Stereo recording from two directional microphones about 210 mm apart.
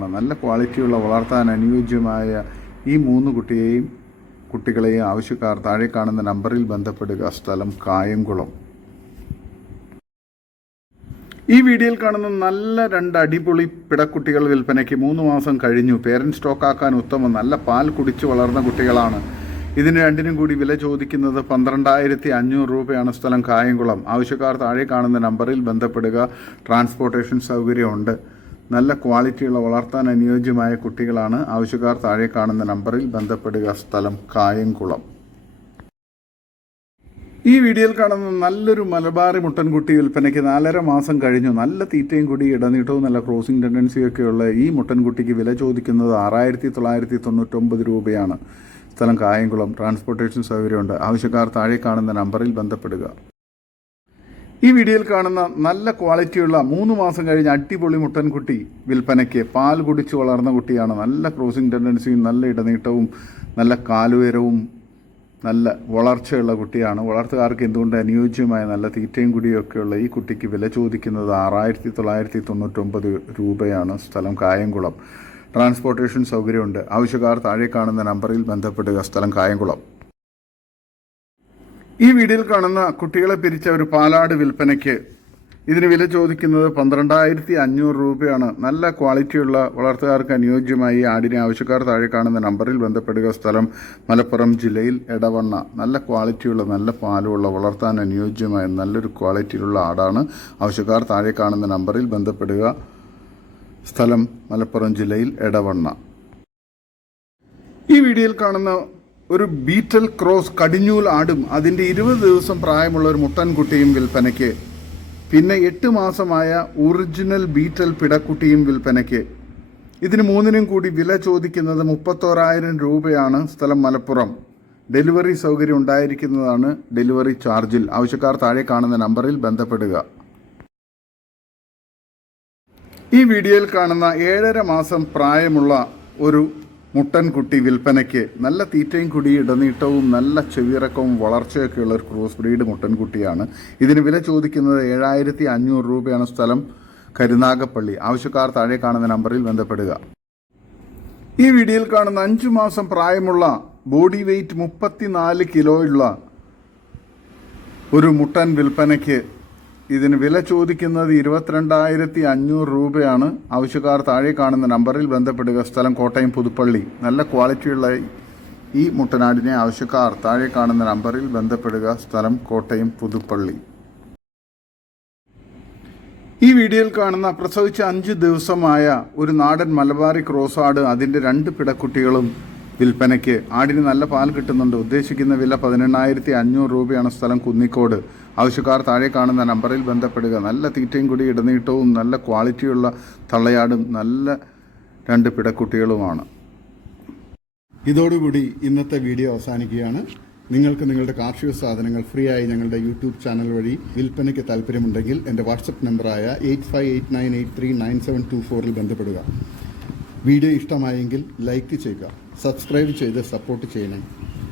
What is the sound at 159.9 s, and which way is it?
A man's voice, centre (ahead or behind).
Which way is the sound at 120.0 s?
15° left (ahead or behind).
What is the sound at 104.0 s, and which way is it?
Speech, 10° left (ahead or behind).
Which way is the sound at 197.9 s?
50° left (ahead or behind).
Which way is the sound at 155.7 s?
15° left (ahead or behind).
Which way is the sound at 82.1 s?
10° left (ahead or behind).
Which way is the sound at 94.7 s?
10° left (ahead or behind).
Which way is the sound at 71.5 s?
10° left (ahead or behind).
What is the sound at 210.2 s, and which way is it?
Speech, 50° left (ahead or behind).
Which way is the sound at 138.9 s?
10° left (ahead or behind).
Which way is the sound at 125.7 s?
20° left (ahead or behind).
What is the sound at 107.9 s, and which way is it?
A man's voice, 15° left (ahead or behind).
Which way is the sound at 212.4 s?
50° left (ahead or behind).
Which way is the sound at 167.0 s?
10° left (ahead or behind).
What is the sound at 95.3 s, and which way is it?
Speech, 10° left (ahead or behind).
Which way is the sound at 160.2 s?
10° left (ahead or behind).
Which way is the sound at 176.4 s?
Centre (ahead or behind).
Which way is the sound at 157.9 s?
10° left (ahead or behind).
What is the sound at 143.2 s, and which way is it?
A man's voice, 20° left (ahead or behind).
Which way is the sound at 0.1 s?
10° left (ahead or behind).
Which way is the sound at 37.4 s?
10° left (ahead or behind).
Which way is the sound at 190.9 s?
10° left (ahead or behind).